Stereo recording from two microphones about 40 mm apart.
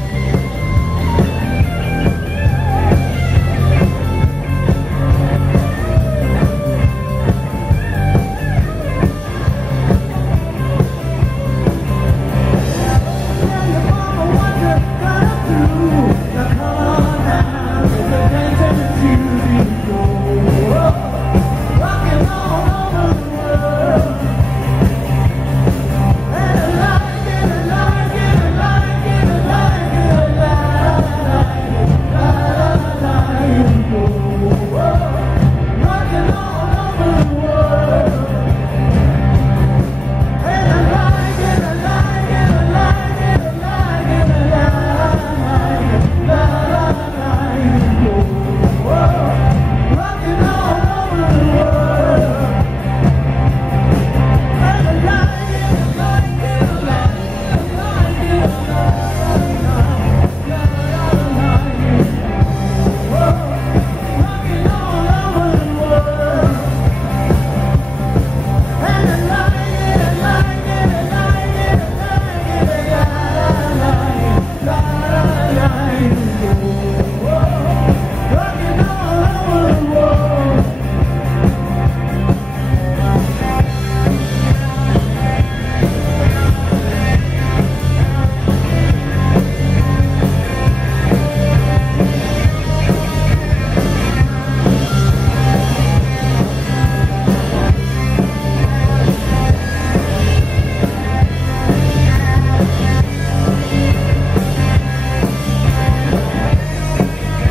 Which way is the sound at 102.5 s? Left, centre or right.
Left.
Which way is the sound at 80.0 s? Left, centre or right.
Centre.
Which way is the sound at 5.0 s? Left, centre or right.
Centre.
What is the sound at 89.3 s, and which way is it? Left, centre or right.
Music, left.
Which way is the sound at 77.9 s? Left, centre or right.
Left.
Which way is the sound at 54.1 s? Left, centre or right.
Left.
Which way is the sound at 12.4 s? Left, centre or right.
Left.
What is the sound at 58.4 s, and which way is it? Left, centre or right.
Music, left.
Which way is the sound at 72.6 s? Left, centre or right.
Left.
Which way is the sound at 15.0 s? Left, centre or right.
Left.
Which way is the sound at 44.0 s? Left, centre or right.
Left.